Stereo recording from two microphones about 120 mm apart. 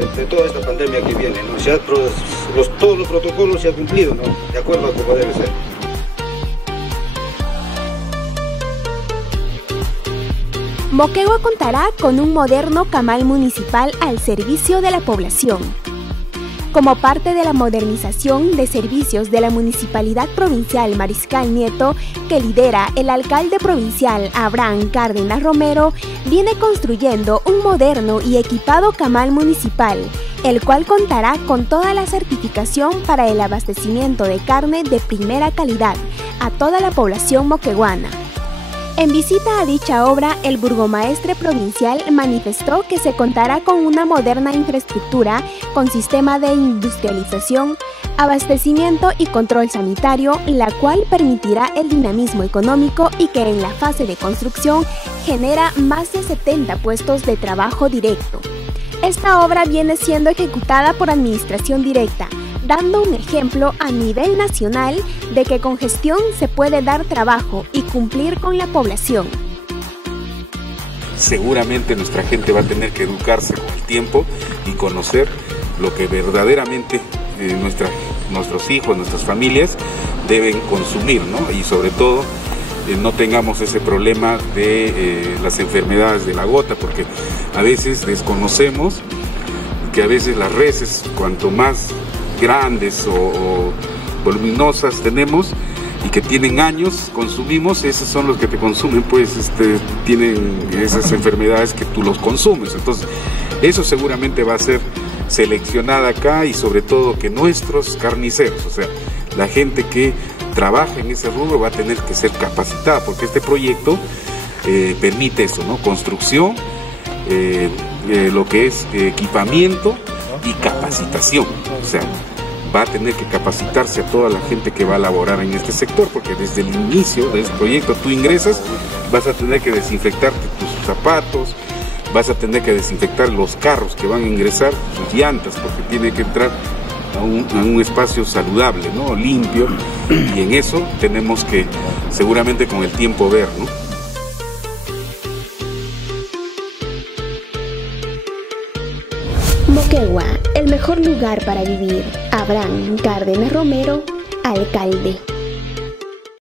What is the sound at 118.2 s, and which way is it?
Speech, 15° right (ahead or behind).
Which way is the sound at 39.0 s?
Centre (ahead or behind).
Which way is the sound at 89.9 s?
15° right (ahead or behind).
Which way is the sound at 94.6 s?
15° right (ahead or behind).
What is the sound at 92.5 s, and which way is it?
Speech, 15° right (ahead or behind).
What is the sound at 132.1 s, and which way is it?
Speech, 15° right (ahead or behind).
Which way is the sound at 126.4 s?
20° right (ahead or behind).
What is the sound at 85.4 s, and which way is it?
Speech, 15° right (ahead or behind).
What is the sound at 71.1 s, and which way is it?
Speech, 15° right (ahead or behind).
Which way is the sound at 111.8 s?
15° right (ahead or behind).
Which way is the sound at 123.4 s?
15° right (ahead or behind).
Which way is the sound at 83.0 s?
15° right (ahead or behind).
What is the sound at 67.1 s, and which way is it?
Speech, centre (ahead or behind).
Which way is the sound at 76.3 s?
15° right (ahead or behind).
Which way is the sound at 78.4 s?
15° right (ahead or behind).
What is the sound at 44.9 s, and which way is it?
Speech, centre (ahead or behind).